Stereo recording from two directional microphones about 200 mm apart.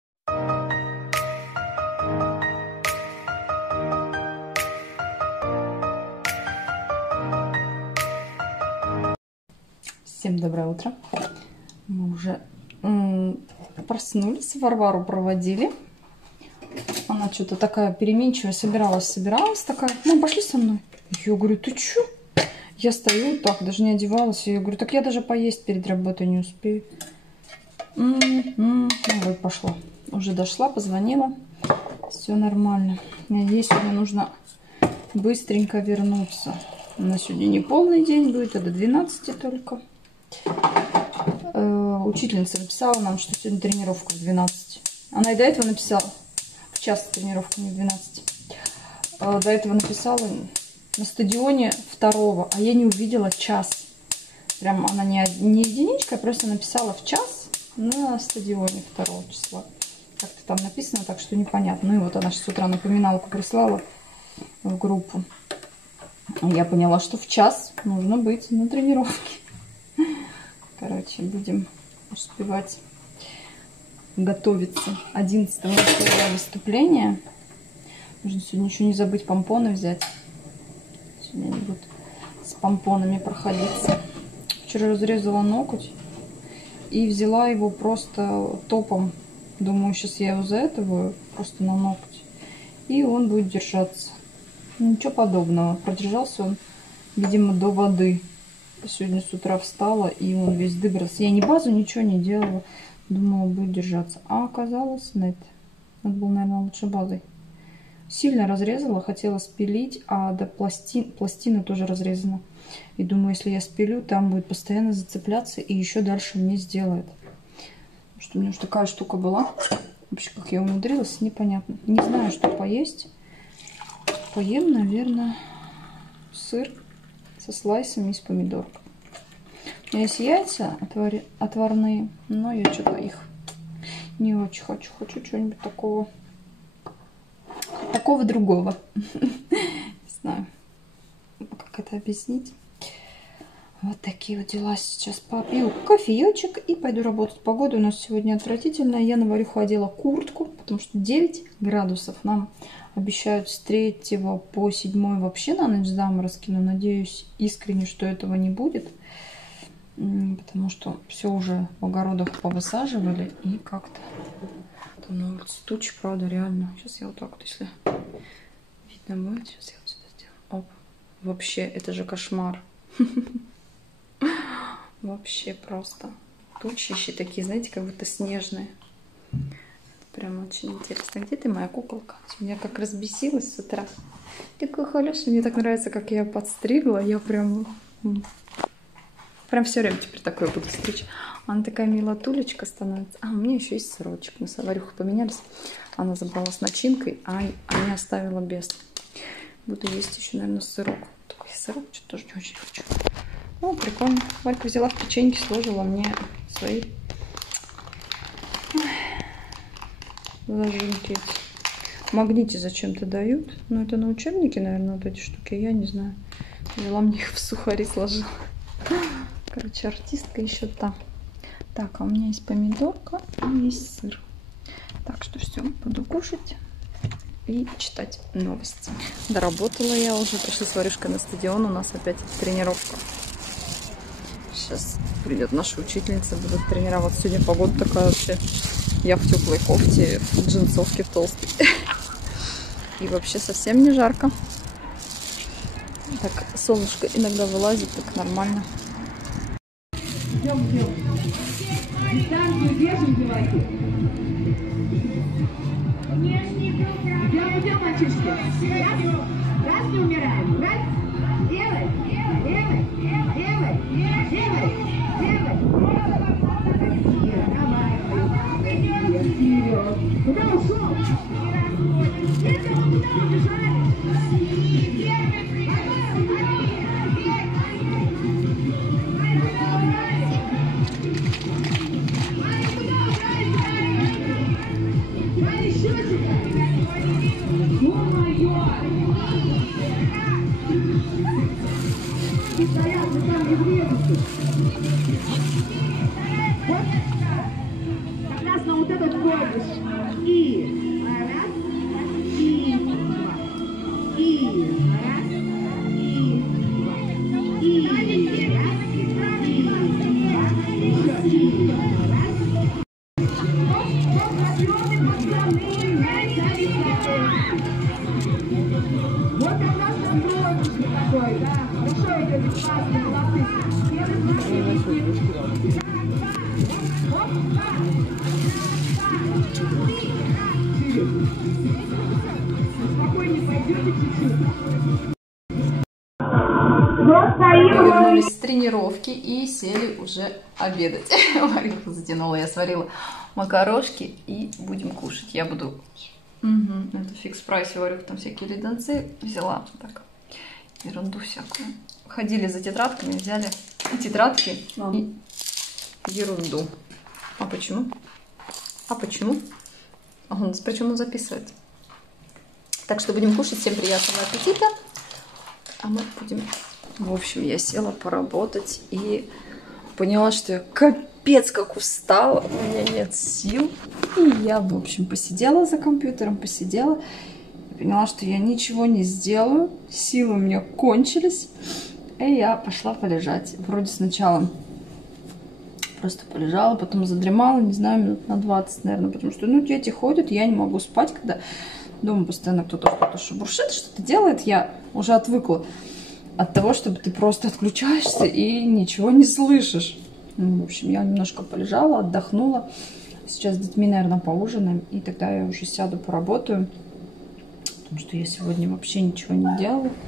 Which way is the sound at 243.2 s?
Centre (ahead or behind).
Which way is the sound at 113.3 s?
5° left (ahead or behind).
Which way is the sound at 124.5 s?
5° left (ahead or behind).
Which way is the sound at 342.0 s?
15° left (ahead or behind).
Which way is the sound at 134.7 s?
5° left (ahead or behind).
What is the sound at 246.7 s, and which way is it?
Speech, 5° left (ahead or behind).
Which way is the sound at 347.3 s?
25° left (ahead or behind).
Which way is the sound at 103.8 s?
5° left (ahead or behind).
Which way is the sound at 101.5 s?
5° left (ahead or behind).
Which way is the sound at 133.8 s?
5° left (ahead or behind).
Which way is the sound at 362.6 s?
15° left (ahead or behind).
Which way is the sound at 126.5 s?
5° left (ahead or behind).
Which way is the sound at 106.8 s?
20° left (ahead or behind).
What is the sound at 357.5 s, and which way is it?
Speech, 5° left (ahead or behind).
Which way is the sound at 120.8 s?
5° left (ahead or behind).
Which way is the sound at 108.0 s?
5° left (ahead or behind).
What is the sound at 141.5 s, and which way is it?
Speech, 5° left (ahead or behind).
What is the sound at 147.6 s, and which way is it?
Speech, 10° left (ahead or behind).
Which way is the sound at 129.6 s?
5° left (ahead or behind).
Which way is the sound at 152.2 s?
10° left (ahead or behind).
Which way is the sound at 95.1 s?
15° left (ahead or behind).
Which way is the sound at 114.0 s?
5° left (ahead or behind).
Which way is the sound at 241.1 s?
Centre (ahead or behind).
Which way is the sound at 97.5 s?
10° left (ahead or behind).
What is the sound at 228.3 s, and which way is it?
Speech, 5° left (ahead or behind).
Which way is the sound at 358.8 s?
5° left (ahead or behind).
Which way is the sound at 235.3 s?
Centre (ahead or behind).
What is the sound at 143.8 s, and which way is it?
Speech, 5° left (ahead or behind).